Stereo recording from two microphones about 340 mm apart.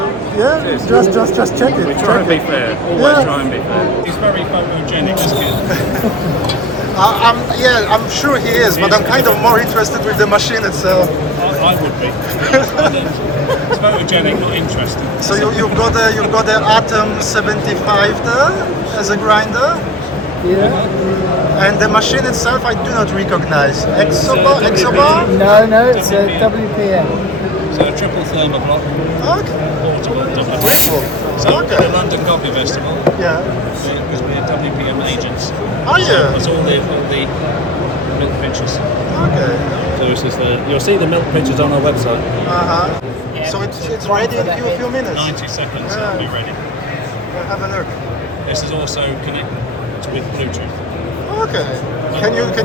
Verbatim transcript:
Yeah, Cheers. just just just check it. We try check and be it. fair. Always yeah. try and be fair. He's very photogenic, this kid. uh, I'm, yeah, I'm sure he is, he but is. I'm kind of more interested with the machine itself. I, I would be. It's photogenic, not interesting. So you, you've got a you've got the Atom seventy-five there as a grinder. Yeah. And the machine itself, I do not recognize. Exobar? Exobar? No, no, it's a W P M. So a triple thermal block. Okay. Portable. So okay. At the London Coffee Festival, yeah, because we're W P M agents. Oh yeah. That's all the all the milk pitchers. Okay. So this is the you'll see the milk pitchers on our website. Uh huh. Yeah. So it's it's ready in a few, few minutes. Ninety seconds, yeah. It'll be ready. Yeah, have a look. This is also connected with Bluetooth. Okay. Can you can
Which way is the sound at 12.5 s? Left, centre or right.
Centre.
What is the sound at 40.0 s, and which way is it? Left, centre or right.
Speech, right.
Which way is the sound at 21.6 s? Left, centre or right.
Centre.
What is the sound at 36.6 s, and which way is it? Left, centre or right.
Speech, right.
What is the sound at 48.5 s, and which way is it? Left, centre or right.
Speech, right.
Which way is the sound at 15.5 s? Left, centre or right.
Centre.